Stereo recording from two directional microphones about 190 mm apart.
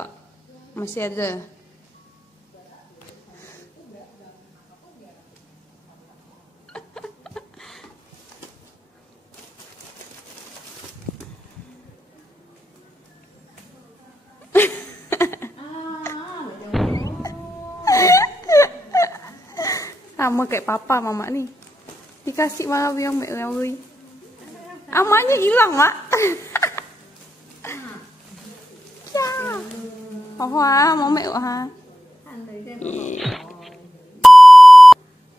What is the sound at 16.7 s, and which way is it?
Music, centre (ahead or behind).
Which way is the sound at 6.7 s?
5° left (ahead or behind).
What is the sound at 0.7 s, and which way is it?
A woman's voice, 10° left (ahead or behind).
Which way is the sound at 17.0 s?
15° left (ahead or behind).